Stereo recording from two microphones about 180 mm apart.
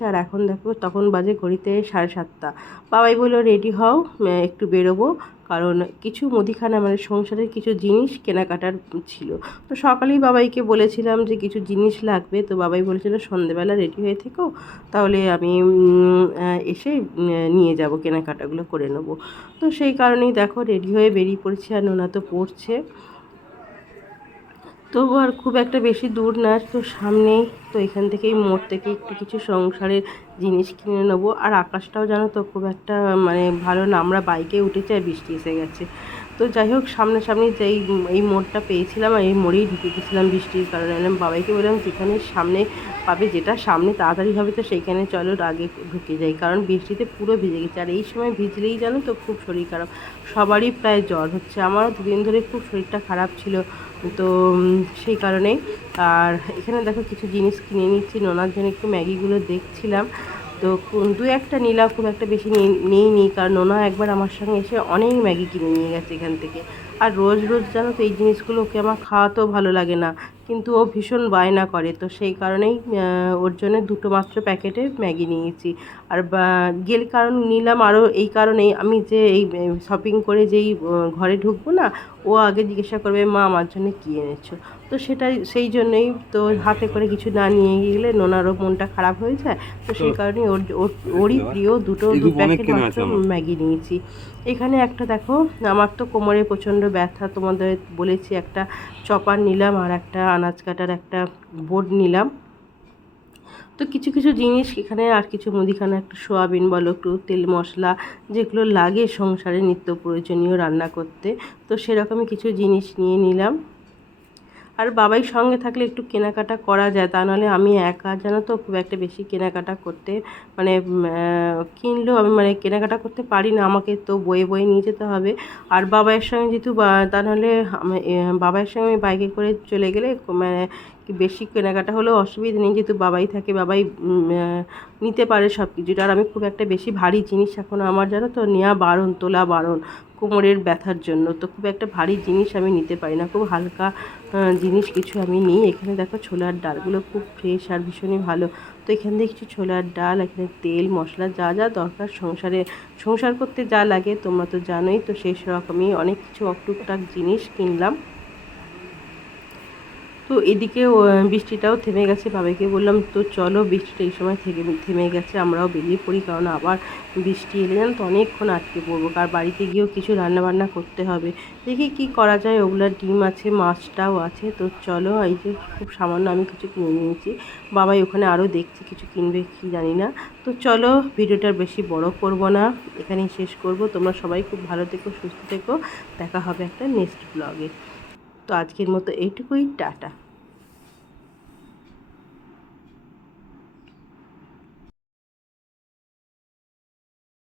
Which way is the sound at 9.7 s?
5° left (ahead or behind).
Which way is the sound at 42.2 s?
5° left (ahead or behind).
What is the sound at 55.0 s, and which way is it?
Speech, 5° left (ahead or behind).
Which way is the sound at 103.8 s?
5° left (ahead or behind).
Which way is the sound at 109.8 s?
5° left (ahead or behind).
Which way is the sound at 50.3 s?
5° left (ahead or behind).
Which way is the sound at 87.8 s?
5° left (ahead or behind).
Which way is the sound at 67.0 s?
5° left (ahead or behind).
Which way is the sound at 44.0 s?
5° left (ahead or behind).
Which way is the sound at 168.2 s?
5° left (ahead or behind).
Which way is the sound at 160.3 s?
5° left (ahead or behind).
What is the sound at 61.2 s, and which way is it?
Speech, centre (ahead or behind).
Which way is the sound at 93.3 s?
5° left (ahead or behind).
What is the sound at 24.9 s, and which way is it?
Speech, 5° left (ahead or behind).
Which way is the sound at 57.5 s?
5° left (ahead or behind).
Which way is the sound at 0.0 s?
10° left (ahead or behind).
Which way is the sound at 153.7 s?
Centre (ahead or behind).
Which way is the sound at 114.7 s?
10° left (ahead or behind).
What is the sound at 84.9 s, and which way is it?
Speech, 5° left (ahead or behind).